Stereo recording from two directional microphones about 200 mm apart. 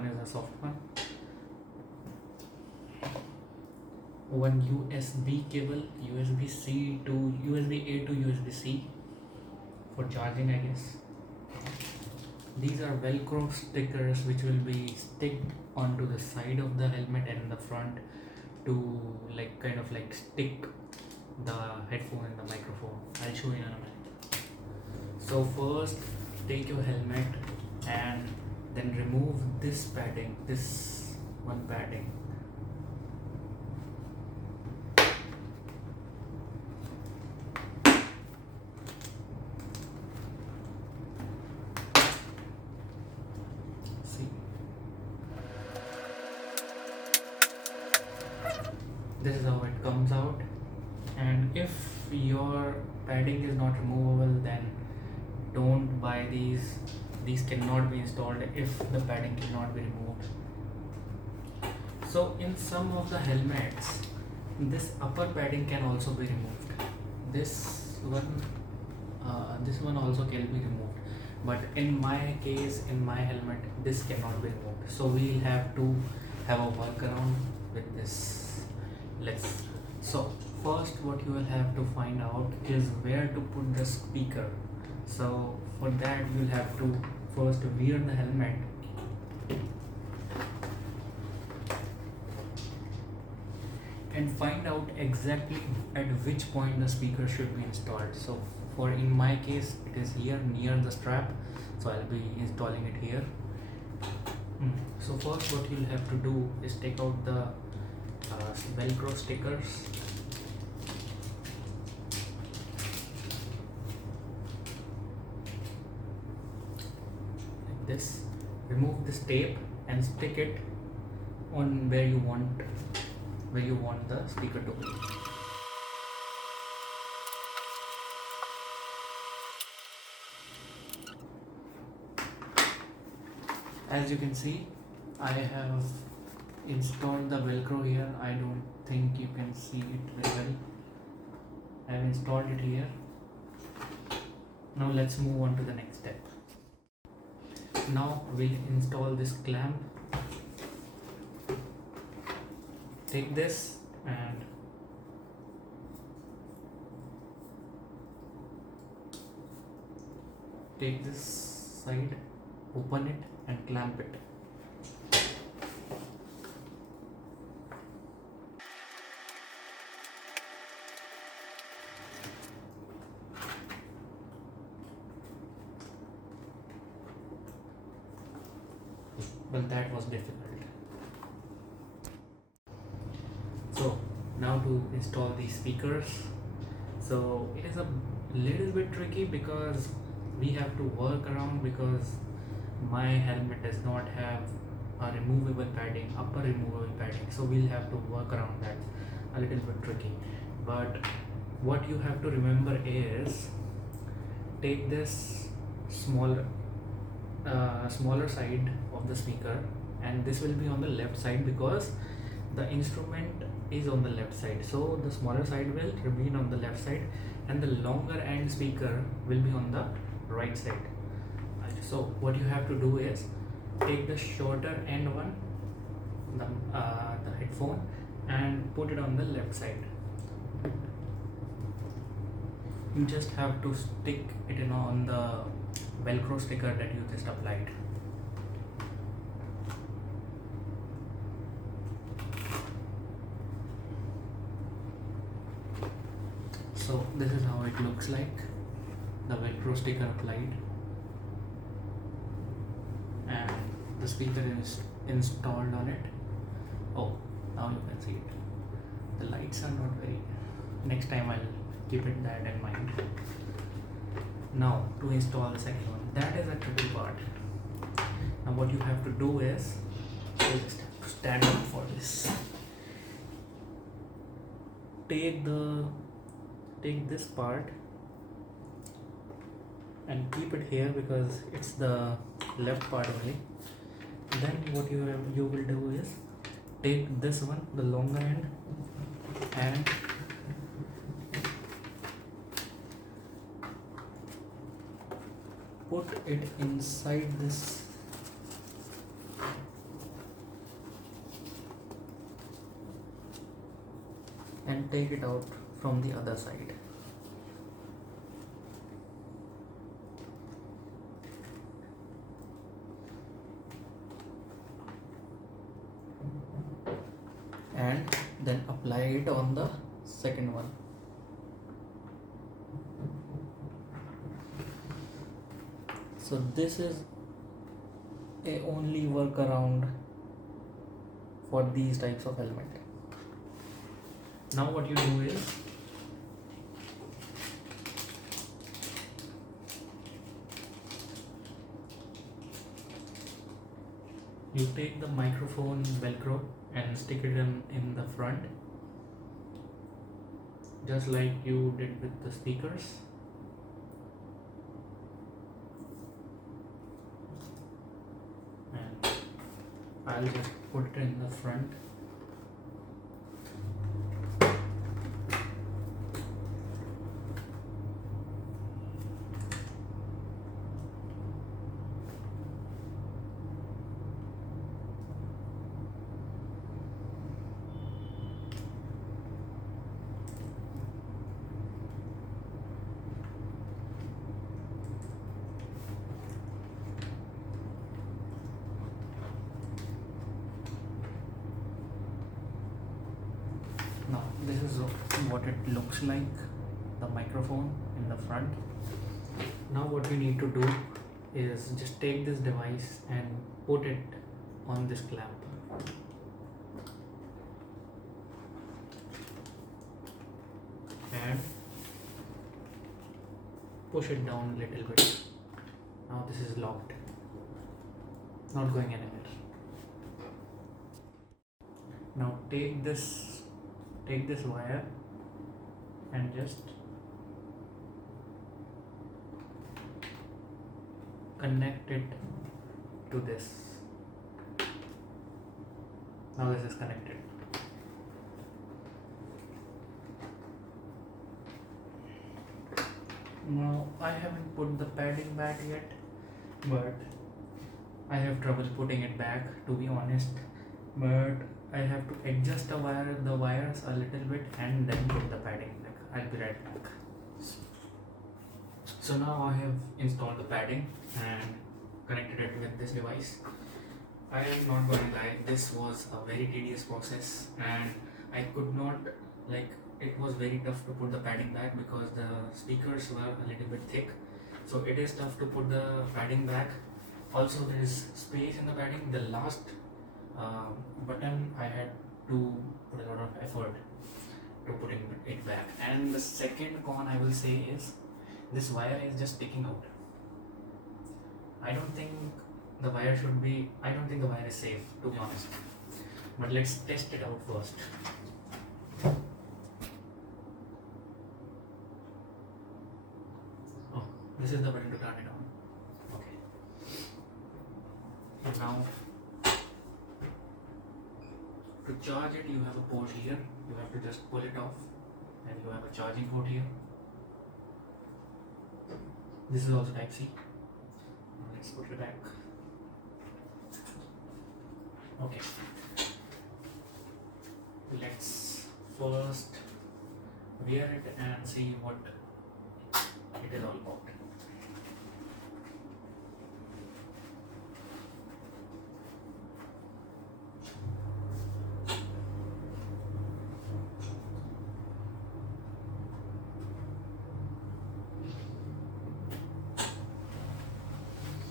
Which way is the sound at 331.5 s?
10° right (ahead or behind).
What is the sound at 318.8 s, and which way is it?
Speech, 20° right (ahead or behind).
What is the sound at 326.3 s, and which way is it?
Speech, 20° right (ahead or behind).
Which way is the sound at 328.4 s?
10° right (ahead or behind).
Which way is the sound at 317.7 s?
15° right (ahead or behind).